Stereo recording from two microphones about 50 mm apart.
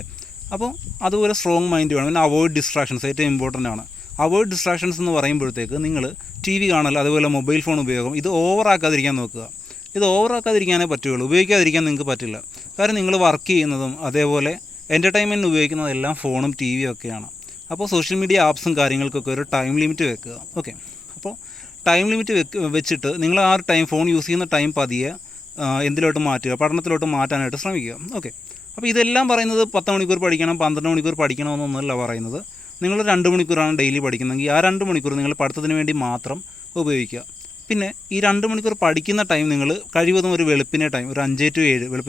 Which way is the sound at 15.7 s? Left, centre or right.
Right.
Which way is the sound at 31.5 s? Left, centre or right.
Centre.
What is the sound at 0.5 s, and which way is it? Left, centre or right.
Speech, centre.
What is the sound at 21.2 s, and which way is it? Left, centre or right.
Speech, centre.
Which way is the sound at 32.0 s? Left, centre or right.
Centre.